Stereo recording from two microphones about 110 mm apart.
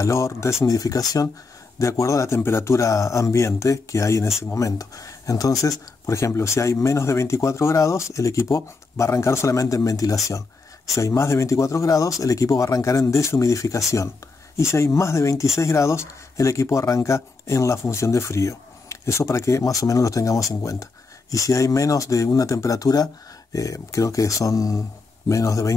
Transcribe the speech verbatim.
valor de deshumidificación de acuerdo a la temperatura ambiente que hay en ese momento. Entonces, por ejemplo, si hay menos de veinticuatro grados, el equipo va a arrancar solamente en ventilación. Si hay más de veinticuatro grados, el equipo va a arrancar en deshumidificación. Y si hay más de veintiséis grados, el equipo arranca en la función de frío. Eso para que más o menos lo tengamos en cuenta. Y si hay menos de una temperatura, eh, creo que son menos de veinte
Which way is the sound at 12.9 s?
30° left (ahead or behind).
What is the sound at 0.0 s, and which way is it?
Speech, 25° left (ahead or behind).